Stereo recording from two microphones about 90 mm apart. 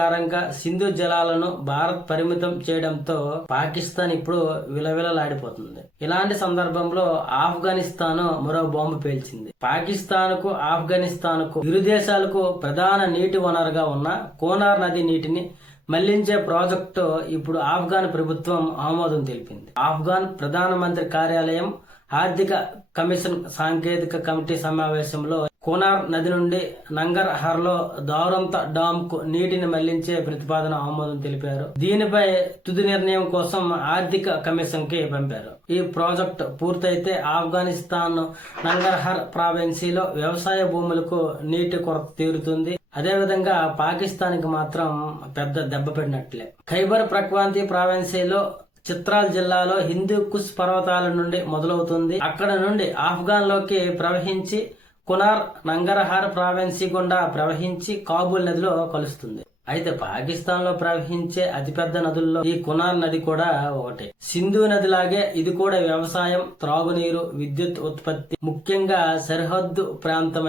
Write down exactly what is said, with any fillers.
ఆధారంగా సింధు జలాలను భారత్ పరిమితం చేయడంతో పాకిస్తాన్ ఇప్పుడు విలవిలలాడిపోతుంది. ఇలాంటి సందర్భంలో ఆఫ్ఘనిస్తాన్ మరో బాంబు పేల్చింది. పాకిస్తాన్ కు ఆఫ్ఘనిస్తాన్ కు ఇరు దేశాలకు ప్రధాన నీటి వనరుగా ఉన్న కోనార్ నది నీటిని మళ్లించే ప్రాజెక్టు ఇప్పుడు ఆఫ్ఘాన్ ప్రభుత్వం ఆమోదం తెలిపింది. ఆఫ్ఘాన్ ప్రధానమంత్రి కార్యాలయం ఆర్థిక కమిషన్ సాంకేతిక కమిటీ సమావేశంలో కోనార్ నది నుండి నంగర్ హర్లో దారంత డామ్ కు నీటిని మళ్లించే ప్రతిపాదన ఆమోదం తెలిపారు. దీనిపై తుది నిర్ణయం కోసం ఆర్థిక కమిషన్ కి పంపారు. ఈ ప్రాజెక్టు పూర్తయితే ఆఫ్ఘనిస్తాన్ నంగర్ హర్ ప్రావిన్సీలో వ్యవసాయ భూములకు నీటి కొరత తీరుతుంది. అదేవిధంగా పాకిస్తాన్ కి మాత్రం పెద్ద దెబ్బ పడినట్లే. ఖైబర్ పఖ్వాన్తీ ప్రావిన్సీలో చిత్రాల్ జిల్లాలో హిందూ కుష్ పర్వతాల నుండి మొదలవుతుంది. అక్కడ నుండి ఆఫ్ఘాన్ లోకి ప్రవహించి కునార్ నంగర్హార్ ప్రావిన్సీ గుండా ప్రవహించి కాబూల్ నదిలో కలుస్తుంది. అయితే పాకిస్తాన్ లో ప్రవహించే అతిపెద్ద నదుల్లో ఈ కునార్ నది కూడా ఒకటి. సింధు నదిలాగే ఇది కూడా వ్యవసాయం, త్రాగునీరు, విద్యుత్ ఉత్పత్తి, ముఖ్యంగా సరిహద్దు ప్రాంతమైన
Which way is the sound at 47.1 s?
20° left (ahead or behind).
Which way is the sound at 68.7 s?
20° left (ahead or behind).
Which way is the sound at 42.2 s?
20° left (ahead or behind).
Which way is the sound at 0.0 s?
15° left (ahead or behind).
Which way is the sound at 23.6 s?
20° left (ahead or behind).